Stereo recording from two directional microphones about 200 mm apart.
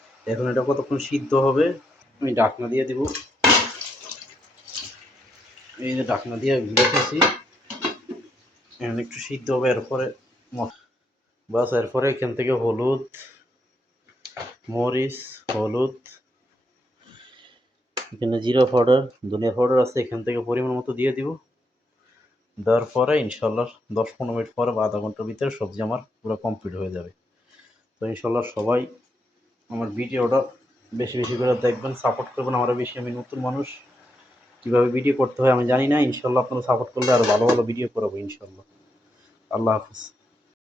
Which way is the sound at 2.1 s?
15° right (ahead or behind).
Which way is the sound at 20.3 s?
10° right (ahead or behind).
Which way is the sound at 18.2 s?
20° right (ahead or behind).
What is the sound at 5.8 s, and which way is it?
Speech, 5° right (ahead or behind).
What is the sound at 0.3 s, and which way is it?
Speech, 5° left (ahead or behind).